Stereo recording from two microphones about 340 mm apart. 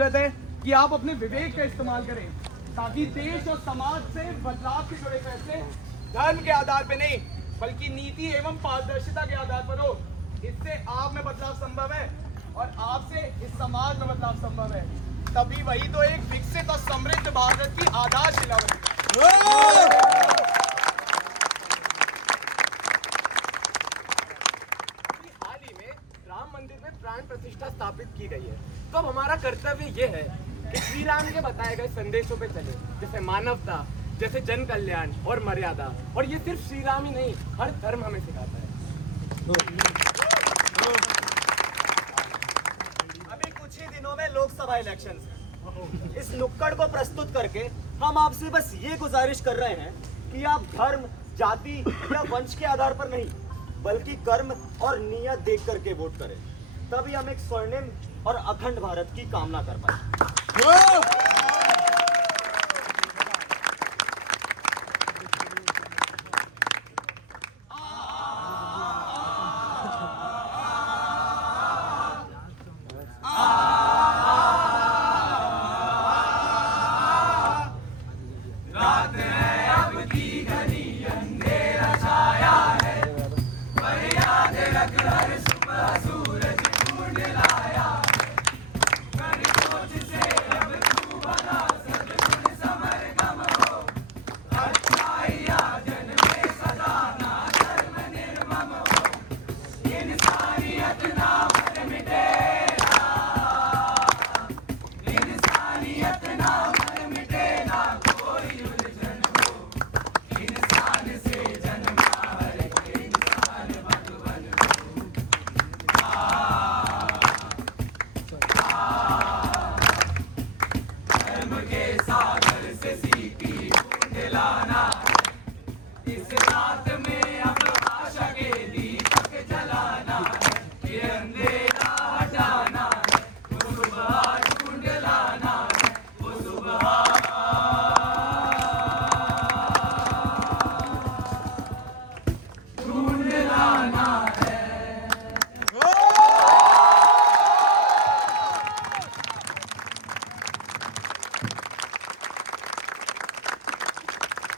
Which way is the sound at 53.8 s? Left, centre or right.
Centre.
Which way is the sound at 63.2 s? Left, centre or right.
Centre.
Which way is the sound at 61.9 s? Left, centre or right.
Centre.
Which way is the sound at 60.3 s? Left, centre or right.
Centre.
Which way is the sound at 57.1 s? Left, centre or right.
Centre.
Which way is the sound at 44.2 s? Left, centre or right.
Centre.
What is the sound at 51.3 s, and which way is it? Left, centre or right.
Speech, centre.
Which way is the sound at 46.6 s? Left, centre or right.
Centre.